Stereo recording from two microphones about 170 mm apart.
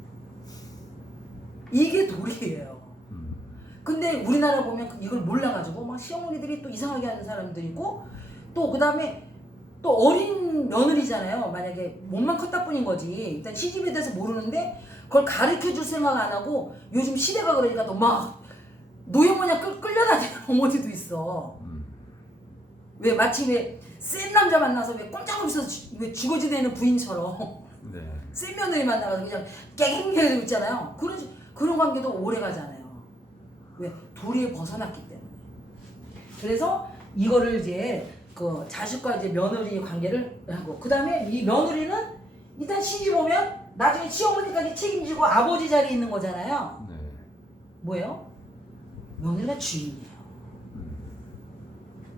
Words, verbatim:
이게 도리예요. 음. 근데 우리나라 보면 이걸 몰라가지고 막 시어머니들이 또 이상하게 하는 사람들이 있고, 또 그 다음에 또 어린 며느리잖아요. 만약에 몸만 컸다 뿐인 거지. 일단 시집에 대해서 모르는데 그걸 가르쳐줄 생각 안 하고, 요즘 시대가 그러니까 또 막 노예모냥 끌, 끌려다니는 어머니도 있어. 음. 왜 마침에 센 남자 만나서 왜 꼼짝없이 왜 쥐고지내는 부인처럼 네. 센 며느리 만나서 그냥 깨갱깨갱 있잖아요. 그런 그런 관계도 오래 가잖아요. 왜? 도리에 벗어났기 때문에. 그래서 이거를 이제 그 자식과 이제 며느리 관계를 하고, 그 다음에 이 며느리는 일단 시집 오면 나중에 시어머니까지 책임지고 아버지 자리에 있는 거잖아요. 네. 뭐예요? 며느리가 주인이에요. 음.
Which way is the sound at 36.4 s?
10° left (ahead or behind).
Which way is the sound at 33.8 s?
15° left (ahead or behind).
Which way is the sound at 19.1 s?
15° left (ahead or behind).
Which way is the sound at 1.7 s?
15° left (ahead or behind).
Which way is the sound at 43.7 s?
5° left (ahead or behind).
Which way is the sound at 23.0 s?
10° left (ahead or behind).